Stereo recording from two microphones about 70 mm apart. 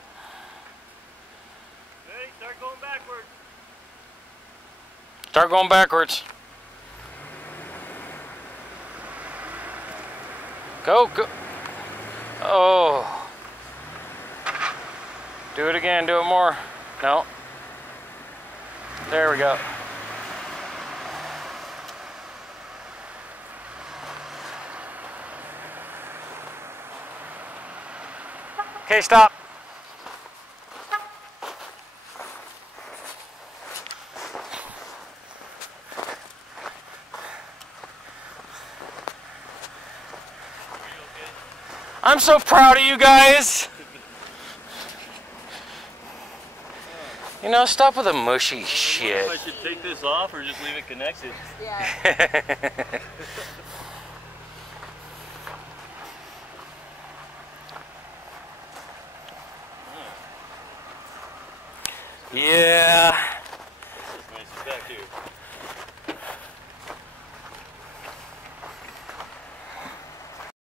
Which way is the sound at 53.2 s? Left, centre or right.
Centre.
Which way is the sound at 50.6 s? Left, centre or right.
Centre.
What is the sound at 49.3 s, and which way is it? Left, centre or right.
Speech, right.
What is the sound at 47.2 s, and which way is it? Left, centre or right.
Speech, centre.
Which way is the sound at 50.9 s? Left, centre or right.
Left.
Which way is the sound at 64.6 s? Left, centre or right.
Centre.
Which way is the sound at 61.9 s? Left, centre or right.
Left.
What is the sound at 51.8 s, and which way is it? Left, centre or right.
Speech, centre.